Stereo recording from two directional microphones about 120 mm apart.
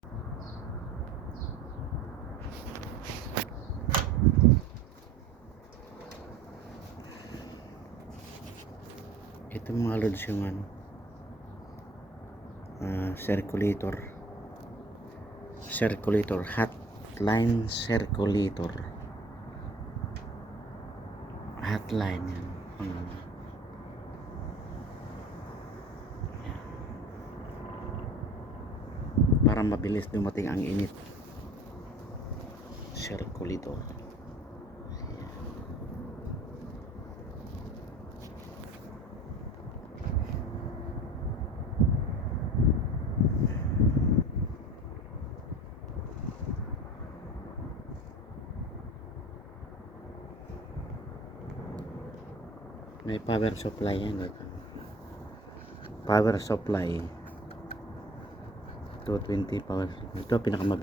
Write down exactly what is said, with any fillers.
Ito mga lods yung ano, uh, circulator circulator hotline circulator hotline yan. Hmm. Yan. Para mabilis dumating ang init. Circulator. May power supply yan, power supply two twenty power. Ito pinakamabilis.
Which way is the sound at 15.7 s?
15° left (ahead or behind).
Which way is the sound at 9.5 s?
15° left (ahead or behind).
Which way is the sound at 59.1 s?
35° left (ahead or behind).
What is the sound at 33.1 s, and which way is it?
Speech, 25° left (ahead or behind).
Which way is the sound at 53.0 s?
45° left (ahead or behind).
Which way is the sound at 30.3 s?
20° left (ahead or behind).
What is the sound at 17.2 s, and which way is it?
Speech, 35° left (ahead or behind).